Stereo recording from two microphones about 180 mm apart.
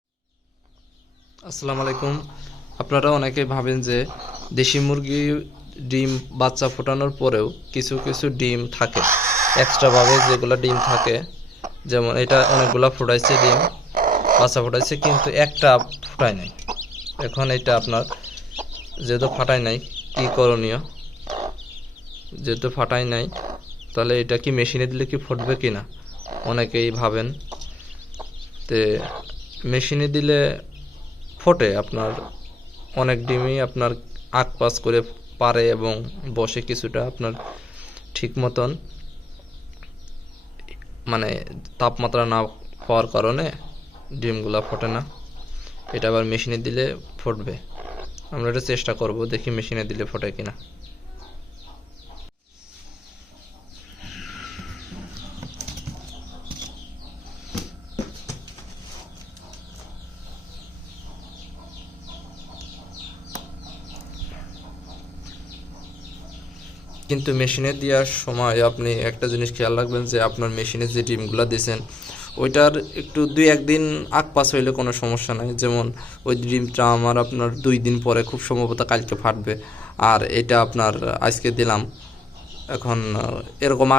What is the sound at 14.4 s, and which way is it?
A man's voice, centre (ahead or behind).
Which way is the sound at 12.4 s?
40° right (ahead or behind).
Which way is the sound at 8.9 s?
15° right (ahead or behind).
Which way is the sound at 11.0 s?
Centre (ahead or behind).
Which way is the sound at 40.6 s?
5° right (ahead or behind).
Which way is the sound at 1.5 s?
Centre (ahead or behind).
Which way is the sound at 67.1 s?
5° left (ahead or behind).